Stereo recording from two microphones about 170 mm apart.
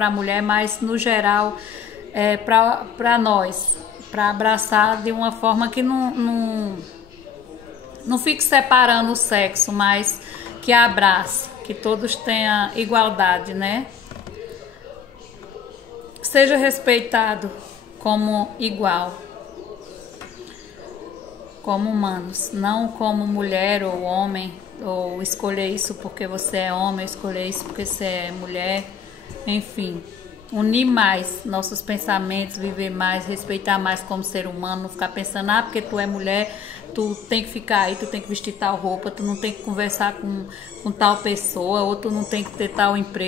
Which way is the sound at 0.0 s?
10° right (ahead or behind).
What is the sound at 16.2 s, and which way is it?
A woman's voice, 10° right (ahead or behind).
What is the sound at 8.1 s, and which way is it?
A woman's voice, 10° right (ahead or behind).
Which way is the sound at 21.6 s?
10° right (ahead or behind).